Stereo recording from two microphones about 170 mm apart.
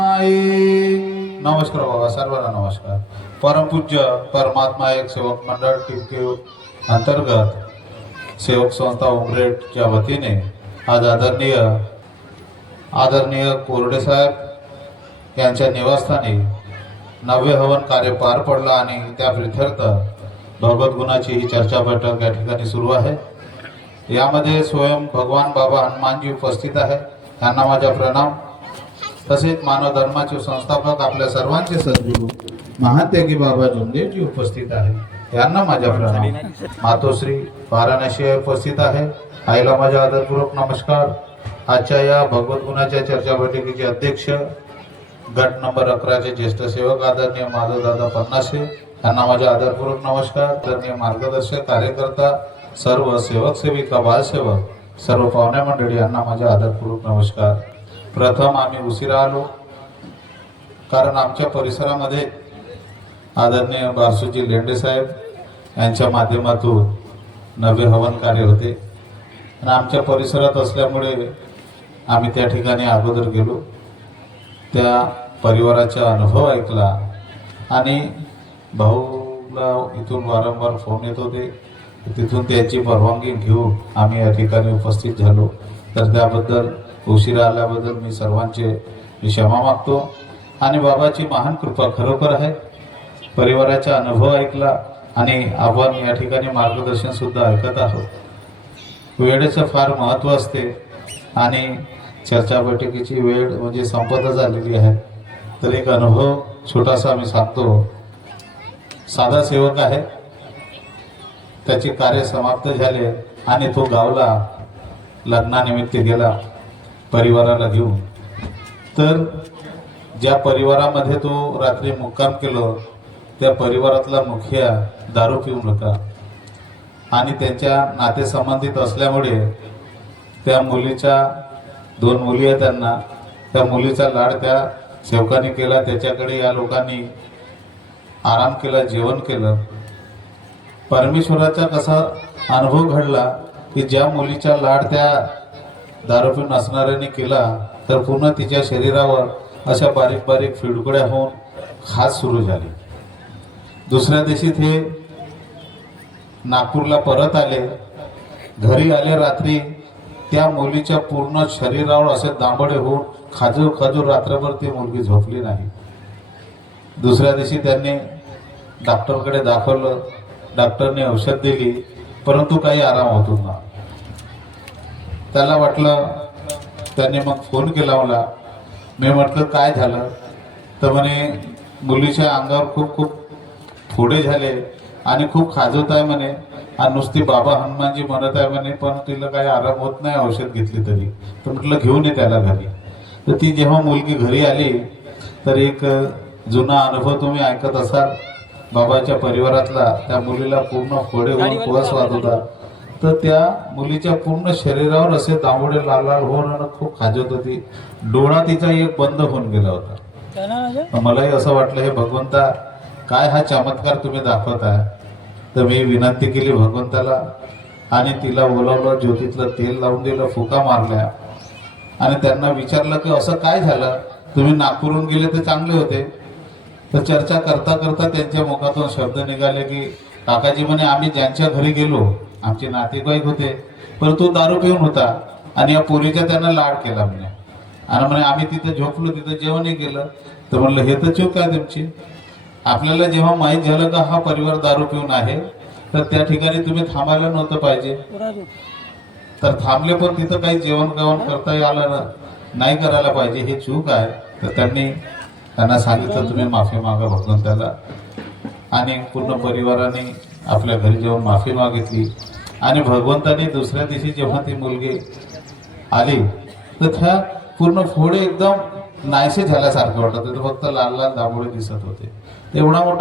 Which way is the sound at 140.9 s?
30° right (ahead or behind).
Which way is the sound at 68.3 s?
30° right (ahead or behind).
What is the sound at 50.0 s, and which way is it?
Speech, 45° right (ahead or behind).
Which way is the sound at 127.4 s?
30° right (ahead or behind).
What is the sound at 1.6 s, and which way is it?
Speech, 30° right (ahead or behind).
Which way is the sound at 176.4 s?
35° right (ahead or behind).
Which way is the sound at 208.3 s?
40° right (ahead or behind).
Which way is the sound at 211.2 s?
35° right (ahead or behind).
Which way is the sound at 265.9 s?
30° right (ahead or behind).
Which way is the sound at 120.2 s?
30° right (ahead or behind).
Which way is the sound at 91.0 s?
30° right (ahead or behind).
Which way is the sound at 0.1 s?
30° right (ahead or behind).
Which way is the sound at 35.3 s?
75° right (ahead or behind).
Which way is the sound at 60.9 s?
30° right (ahead or behind).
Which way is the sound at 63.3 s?
30° right (ahead or behind).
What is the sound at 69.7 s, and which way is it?
A man's voice, 30° right (ahead or behind).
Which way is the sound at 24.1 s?
30° right (ahead or behind).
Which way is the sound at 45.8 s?
35° right (ahead or behind).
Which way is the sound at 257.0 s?
30° left (ahead or behind).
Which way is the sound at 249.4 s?
35° right (ahead or behind).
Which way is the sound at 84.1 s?
30° left (ahead or behind).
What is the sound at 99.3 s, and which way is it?
Speech, 30° right (ahead or behind).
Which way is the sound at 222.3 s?
30° right (ahead or behind).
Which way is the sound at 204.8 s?
30° right (ahead or behind).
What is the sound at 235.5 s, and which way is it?
A man's voice, 35° right (ahead or behind).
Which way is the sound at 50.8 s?
30° right (ahead or behind).